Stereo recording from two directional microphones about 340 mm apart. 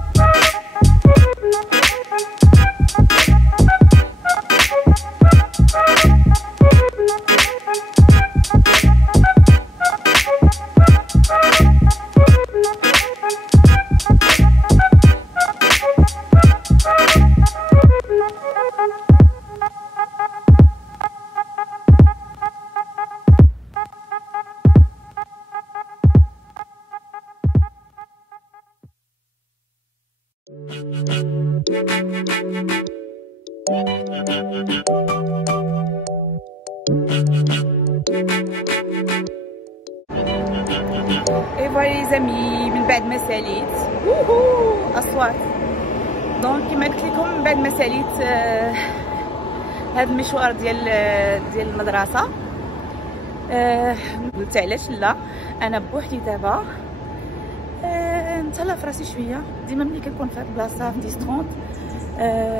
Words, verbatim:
ايوا لي زامي من بعد ما ساليت ووهو اصوات دونك كما قلت لكم من بعد ما ساليت آه هذا المشوار ديال ديال المدرسه آه قلت علاش لا انا بوحدي دابا آه نتهلا في راسي شويه ديما ملي كنكون في هاد البلاصه في ديسترونت آه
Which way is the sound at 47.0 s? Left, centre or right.
Centre.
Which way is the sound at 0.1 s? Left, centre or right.
Centre.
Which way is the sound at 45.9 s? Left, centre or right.
Left.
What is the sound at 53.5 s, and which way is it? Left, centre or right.
Speech, centre.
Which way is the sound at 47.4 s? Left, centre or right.
Centre.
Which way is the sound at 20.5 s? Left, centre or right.
Centre.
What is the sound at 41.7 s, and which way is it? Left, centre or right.
Speech, centre.